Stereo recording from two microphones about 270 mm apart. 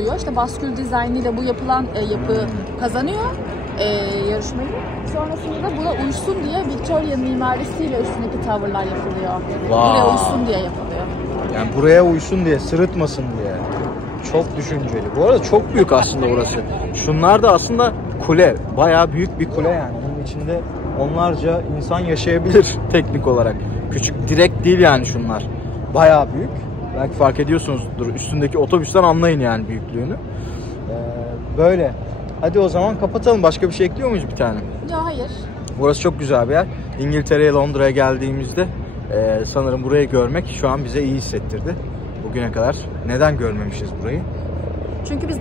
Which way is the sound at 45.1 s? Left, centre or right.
Centre.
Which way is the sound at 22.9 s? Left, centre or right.
Centre.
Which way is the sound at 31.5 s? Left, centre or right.
Centre.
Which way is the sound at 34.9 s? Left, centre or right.
Centre.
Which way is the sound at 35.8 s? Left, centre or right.
Centre.